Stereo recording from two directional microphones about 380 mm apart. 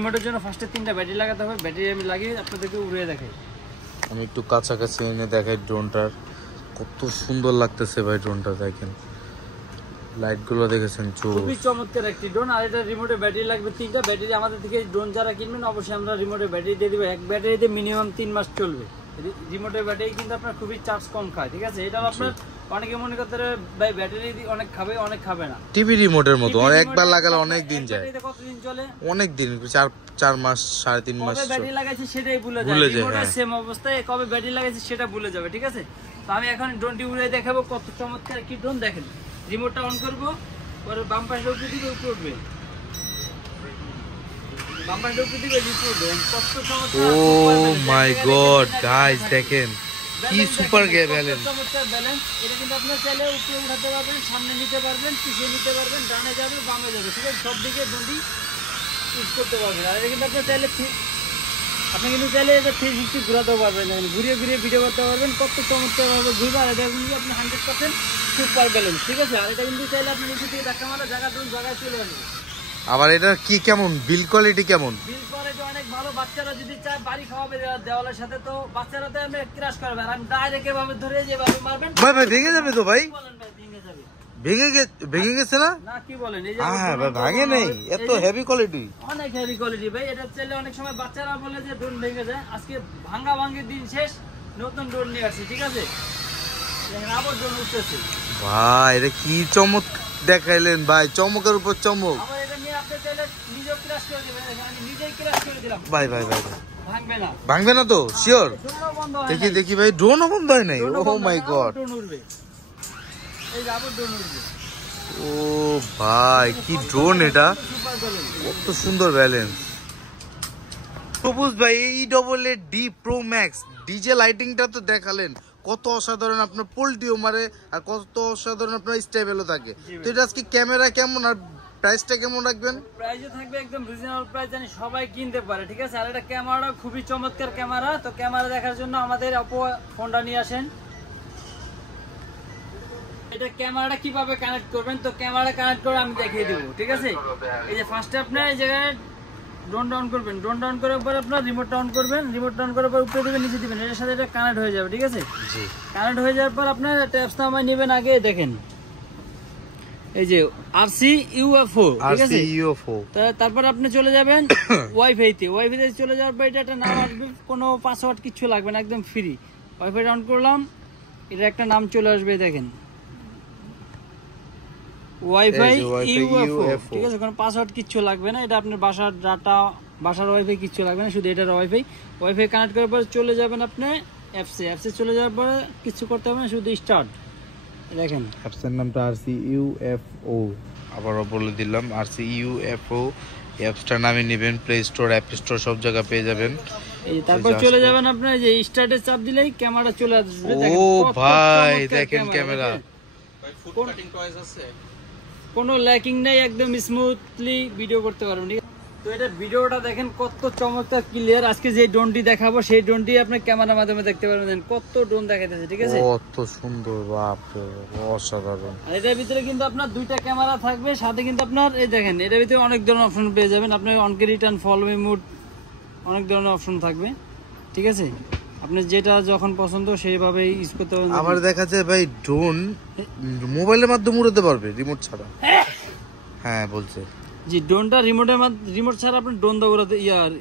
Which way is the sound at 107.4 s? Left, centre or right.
Centre.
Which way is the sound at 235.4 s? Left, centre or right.
Centre.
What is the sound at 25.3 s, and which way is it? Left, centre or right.
A man's voice, centre.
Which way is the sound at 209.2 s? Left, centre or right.
Centre.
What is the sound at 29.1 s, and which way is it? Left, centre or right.
A man's voice, centre.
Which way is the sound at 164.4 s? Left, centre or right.
Centre.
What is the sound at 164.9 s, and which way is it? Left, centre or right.
Speech, right.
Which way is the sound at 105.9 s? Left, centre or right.
Centre.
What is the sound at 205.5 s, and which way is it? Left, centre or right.
Speech, centre.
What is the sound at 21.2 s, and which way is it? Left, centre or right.
Speech, centre.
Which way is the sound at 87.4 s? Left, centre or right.
Centre.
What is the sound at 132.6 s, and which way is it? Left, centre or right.
Speech, centre.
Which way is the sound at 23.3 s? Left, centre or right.
Centre.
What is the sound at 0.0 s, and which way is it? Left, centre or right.
Speech, centre.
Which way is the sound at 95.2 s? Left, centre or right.
Centre.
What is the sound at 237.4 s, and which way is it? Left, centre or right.
Speech, right.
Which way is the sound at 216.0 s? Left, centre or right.
Centre.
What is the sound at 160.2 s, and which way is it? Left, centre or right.
Speech, right.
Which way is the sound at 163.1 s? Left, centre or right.
Right.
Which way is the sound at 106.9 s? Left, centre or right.
Right.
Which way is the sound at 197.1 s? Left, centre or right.
Centre.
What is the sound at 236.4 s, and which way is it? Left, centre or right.
Speech, centre.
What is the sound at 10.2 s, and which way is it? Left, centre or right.
Speech, centre.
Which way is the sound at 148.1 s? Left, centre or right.
Centre.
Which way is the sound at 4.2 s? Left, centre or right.
Centre.